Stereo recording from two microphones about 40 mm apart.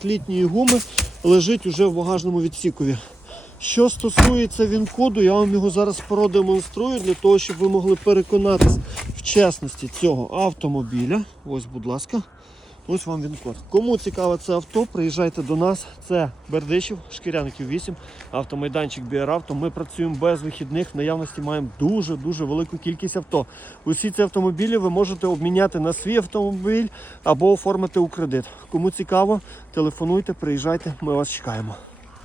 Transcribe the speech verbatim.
літньої гуми лежить уже в багажному відсікові. Що стосується він-коду, я вам його зараз продемонструю, для того, щоб ви могли переконатись в чесності цього автомобіля. Ось, будь ласка, ось вам він-код. Кому цікаве це авто, приїжджайте до нас. Це Бердичів, Шкіряників вісім, автомайданчик бі ар Авто. Ми працюємо без вихідних, в наявності маємо дуже-дуже велику кількість авто. Усі ці автомобілі ви можете обміняти на свій автомобіль або оформити у кредит. Кому цікаво, телефонуйте, приїжджайте, ми вас чекаємо.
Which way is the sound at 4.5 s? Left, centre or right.
Left.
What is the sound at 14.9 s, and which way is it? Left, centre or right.
Speech, centre.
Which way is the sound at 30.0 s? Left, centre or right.
Left.